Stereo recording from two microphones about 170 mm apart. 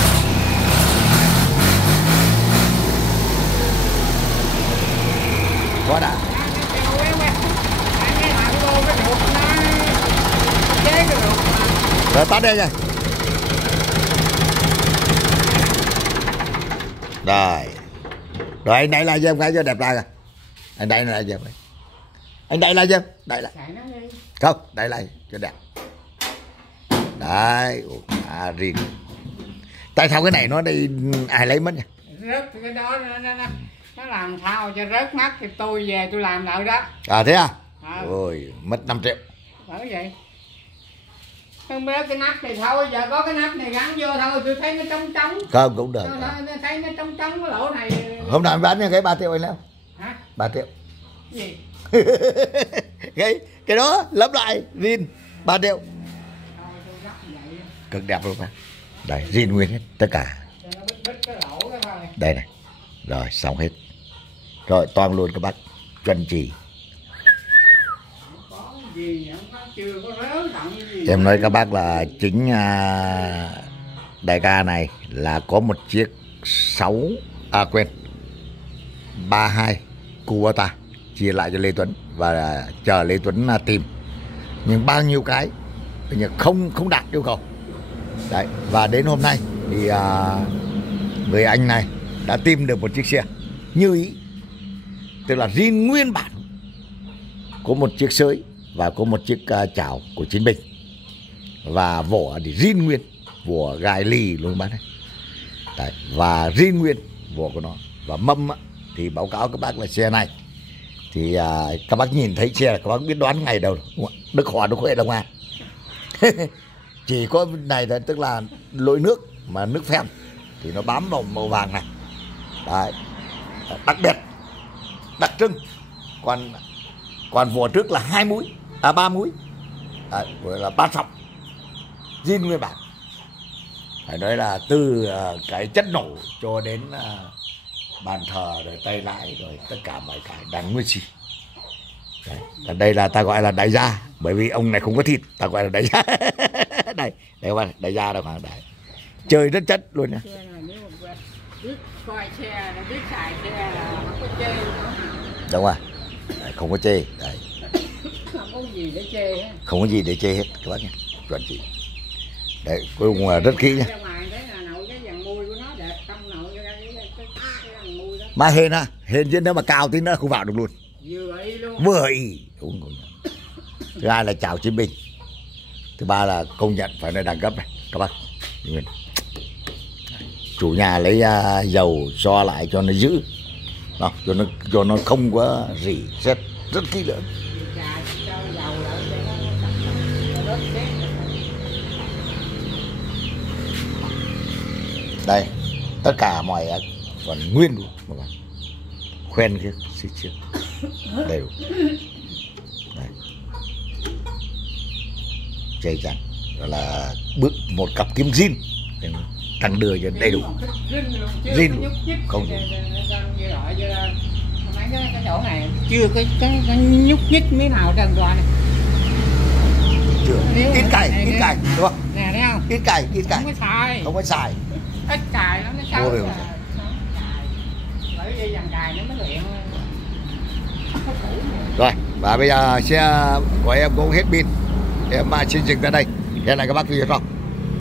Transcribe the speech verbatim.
Bora! Rồi tắt đây nha. Rồi. Rồi anh đây là gì em cái cho đẹp lại rồi. Anh đây là gì em? Anh đây là gì em? Đây lại. Không, đây lại cho đẹp. Đấy, à riêng. Tại sao cái này nó đi ai lấy mất nha? Rớt cái đó nó, nó, nó làm sao cho rớt mắt thì tôi về tôi làm lại đó. À thế à? À. Ôi, mất năm triệu. Bởi vậy. Không biết cái nắp này thôi, giờ có cái nắp này gắn vô thôi, tôi thấy nó trống trống. Không cũng được. Tôi thấy nó trống trống cái lỗ này. Hôm nào em bán cái ba triệu anh Leo. Hả? ba triệu. Gì? cái cái đó lắp lại zin ba triệu. Cực đẹp luôn mà. Đây, zin nguyên hết tất cả. Đây này. Rồi xong hết. Rồi toàn luôn các bác. Chuẩn chỉ. Em nói các bác là chính uh, đại ca này là có một chiếc sáu à quên ba hai Kubota chia lại cho Lê Tuấn và chờ Lê Tuấn uh, tìm, nhưng bao nhiêu cái không không đạt yêu cầu đấy. Và đến hôm nay thì uh, người anh này đã tìm được một chiếc xe như ý, tức là zin nguyên bản, có một chiếc sới và có một chiếc uh, chảo của Chiến Bình và vỏ thì zin nguyên, vỏ gai lì luôn bác này. Đấy, và zin nguyên vỏ của nó. Và mâm á, thì báo cáo các bác là xe này thì uh, các bác nhìn thấy xe là các bác biết đoán ngày đâu Đức Hòa Đức Huệ Long An. Chỉ có này là tức là lội nước mà nước phèn thì nó bám vào màu vàng này. Đấy, đặc biệt đặc trưng. Còn còn vỏ trước là hai mũi à ba mũi. Đấy, là ba sọc zin nguyên bản. Phải nói là từ uh, cái chất nổ cho đến uh, bàn thờ rồi tay lái rồi tất cả mọi cái đàn nguyên xì. Đấy, đây là ta gọi là đại gia, bởi vì ông này không có thịt, ta gọi là đại gia. Đây, đây các bạn, đại gia đâu mà đấy. Chơi rất chất luôn nha. Biết coi xe, biết xài xe là không có chê nữa. Đúng rồi. Đấy, không có chê. Đấy. Không có gì để chê hết. Không có gì để chê hết các bác nha. Chuẩn chị. Đấy, cuối cùng là rất kỹ nha. Mà hên à, hên chứ nếu mà cao tí nữa không vào được luôn. Vừa ý luôn. Vừa ý. Thứ hai là chào Chiến Bình. Thứ ba là công nhận phải là đẳng cấp này các bác. Chủ nhà lấy uh, dầu cho lại cho nó giữ, đó, cho nó cho nó không có rỉ rất rất kỹ lưỡng. Đây tất cả mọi còn nguyên luôn, khoen kia xịt chiếc đầy đủ. Đây. Dây chắn đó là bước một cặp kim zin thằng đưa cho đầy đủ zin luôn, không cái chỗ này chưa cái cái, cái nhúc nhích mấy nào trên toàn này chưa, ít cày ít cày đúng không? Nè thấy không? Ít cày ít cày không có xài, không có xài ít cài lắm nó sao bởi vì dàn cài nó mới luyện. Rồi và bây giờ xe của em cũng hết pin, em mà xin dừng tại đây. Hẹn lại các bác video sau.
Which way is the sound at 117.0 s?
25° left (ahead or behind).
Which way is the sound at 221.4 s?
10° left (ahead or behind).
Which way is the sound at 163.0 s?
15° left (ahead or behind).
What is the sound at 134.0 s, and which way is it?
Speech, 10° left (ahead or behind).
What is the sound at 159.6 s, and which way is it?
Speech, 10° left (ahead or behind).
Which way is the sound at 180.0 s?
15° left (ahead or behind).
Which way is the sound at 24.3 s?
20° left (ahead or behind).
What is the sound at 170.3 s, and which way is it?
Speech, centre (ahead or behind).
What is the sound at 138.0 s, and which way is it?
Speech, 20° right (ahead or behind).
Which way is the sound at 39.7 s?
55° left (ahead or behind).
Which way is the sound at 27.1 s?
15° left (ahead or behind).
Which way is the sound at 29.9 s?
15° left (ahead or behind).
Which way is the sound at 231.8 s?
5° left (ahead or behind).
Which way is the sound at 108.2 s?
10° left (ahead or behind).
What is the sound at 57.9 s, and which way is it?
Speech, 5° left (ahead or behind).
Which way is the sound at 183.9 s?
10° left (ahead or behind).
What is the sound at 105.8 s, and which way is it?
A man's voice, 20° left (ahead or behind).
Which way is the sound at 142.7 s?
10° left (ahead or behind).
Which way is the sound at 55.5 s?
20° left (ahead or behind).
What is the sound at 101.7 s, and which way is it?
A man's voice, 20° left (ahead or behind).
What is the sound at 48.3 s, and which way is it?
Speech, 5° right (ahead or behind).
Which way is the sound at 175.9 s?
10° left (ahead or behind).